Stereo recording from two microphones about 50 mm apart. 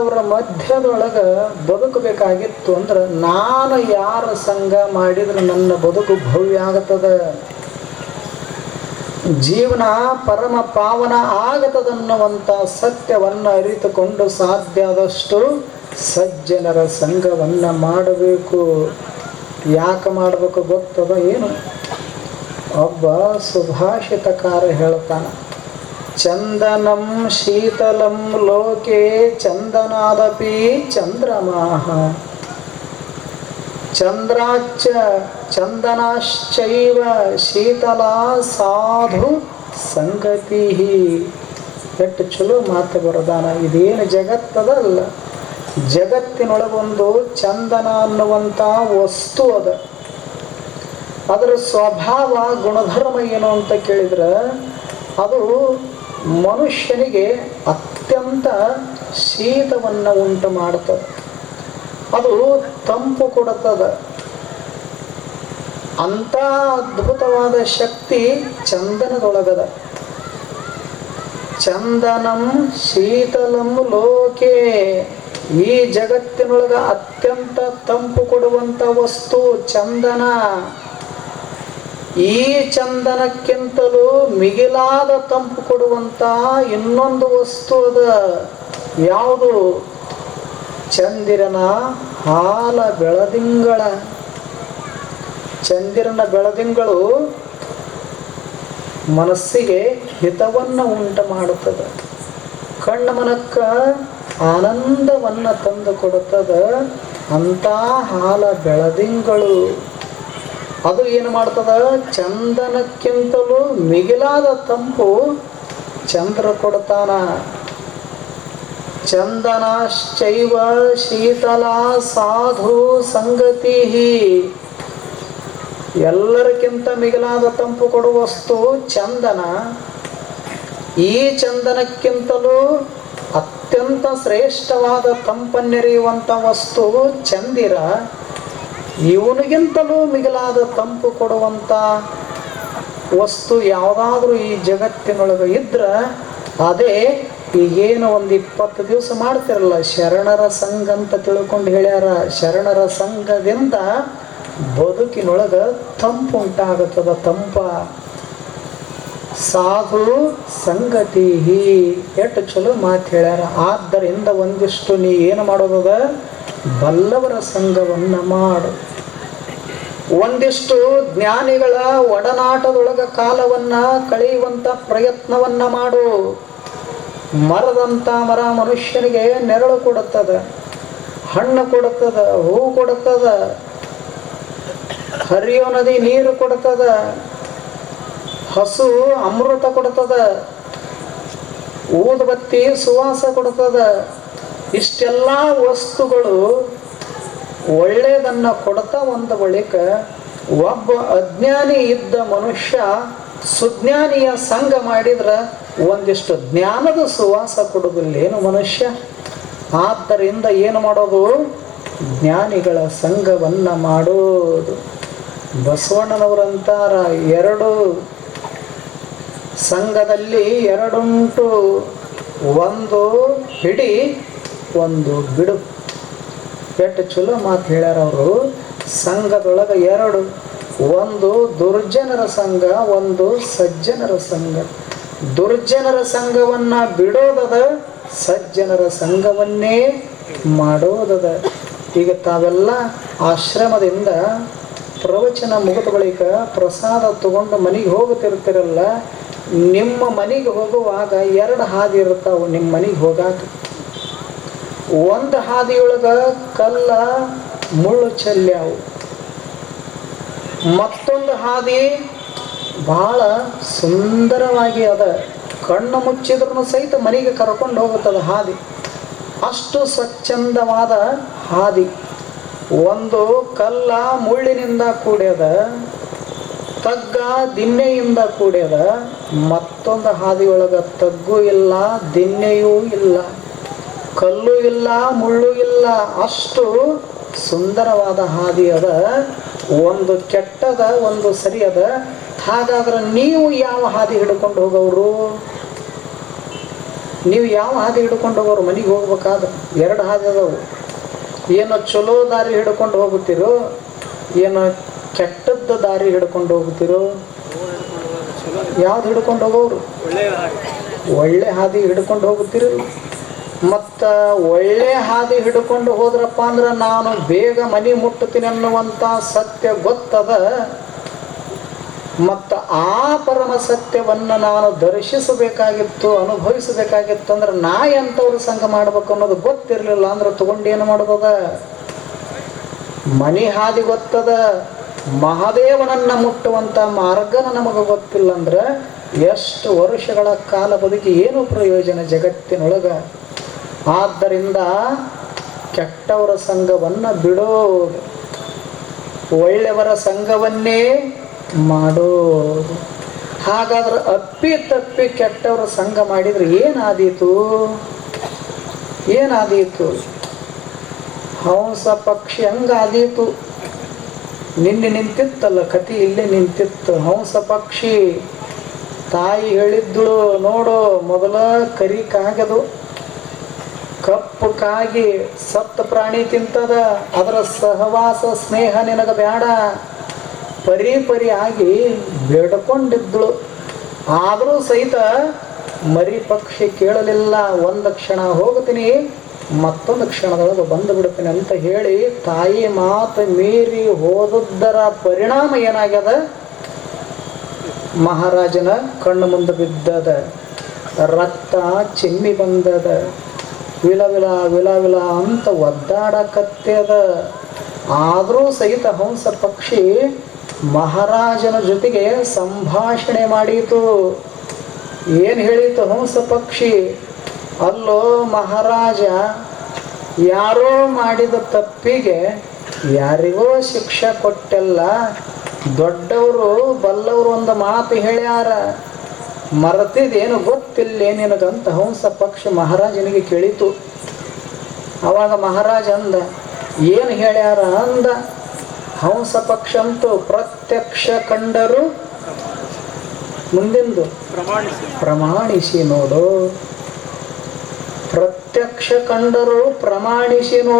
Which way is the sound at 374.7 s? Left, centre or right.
Centre.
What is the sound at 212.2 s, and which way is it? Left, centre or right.
A woman's voice, centre.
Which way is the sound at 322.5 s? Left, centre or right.
Centre.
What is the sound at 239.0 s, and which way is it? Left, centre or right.
Speech, centre.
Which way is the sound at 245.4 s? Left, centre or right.
Centre.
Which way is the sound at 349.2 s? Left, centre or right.
Centre.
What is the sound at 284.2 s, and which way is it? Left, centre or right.
Speech, centre.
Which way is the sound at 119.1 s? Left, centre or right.
Centre.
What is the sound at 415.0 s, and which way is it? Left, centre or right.
Speech, centre.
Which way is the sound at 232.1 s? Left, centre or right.
Centre.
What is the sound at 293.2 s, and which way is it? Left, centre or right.
A woman's voice, centre.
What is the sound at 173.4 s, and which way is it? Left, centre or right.
Speech, left.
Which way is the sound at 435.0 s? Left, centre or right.
Centre.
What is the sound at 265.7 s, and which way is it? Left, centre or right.
Speech, centre.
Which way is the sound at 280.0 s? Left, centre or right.
Centre.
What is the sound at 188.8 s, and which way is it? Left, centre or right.
A man's voice, centre.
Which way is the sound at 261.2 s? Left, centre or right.
Centre.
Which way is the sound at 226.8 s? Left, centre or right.
Centre.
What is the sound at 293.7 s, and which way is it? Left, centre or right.
Speech, centre.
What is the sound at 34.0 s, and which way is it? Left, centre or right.
Speech, centre.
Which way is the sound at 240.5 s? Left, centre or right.
Centre.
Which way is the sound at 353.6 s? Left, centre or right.
Centre.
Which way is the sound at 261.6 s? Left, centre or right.
Centre.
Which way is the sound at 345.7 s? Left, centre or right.
Centre.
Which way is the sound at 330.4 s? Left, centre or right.
Centre.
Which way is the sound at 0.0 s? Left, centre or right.
Centre.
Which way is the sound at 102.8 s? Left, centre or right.
Centre.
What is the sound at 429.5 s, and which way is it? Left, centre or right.
Speech, centre.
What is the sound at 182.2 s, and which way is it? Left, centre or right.
Speech, centre.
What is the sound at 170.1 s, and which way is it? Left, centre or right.
Speech, centre.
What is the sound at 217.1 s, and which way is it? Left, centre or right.
A man's voice, centre.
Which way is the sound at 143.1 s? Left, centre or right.
Centre.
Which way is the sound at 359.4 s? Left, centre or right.
Centre.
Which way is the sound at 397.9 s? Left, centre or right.
Centre.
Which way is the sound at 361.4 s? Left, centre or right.
Centre.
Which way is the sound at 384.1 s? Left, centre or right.
Centre.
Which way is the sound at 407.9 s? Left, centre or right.
Centre.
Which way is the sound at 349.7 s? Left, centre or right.
Centre.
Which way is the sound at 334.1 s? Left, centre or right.
Centre.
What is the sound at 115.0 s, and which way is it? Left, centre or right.
Speech, centre.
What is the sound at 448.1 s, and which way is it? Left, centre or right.
Speech, centre.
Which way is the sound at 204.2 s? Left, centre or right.
Centre.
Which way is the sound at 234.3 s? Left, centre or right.
Centre.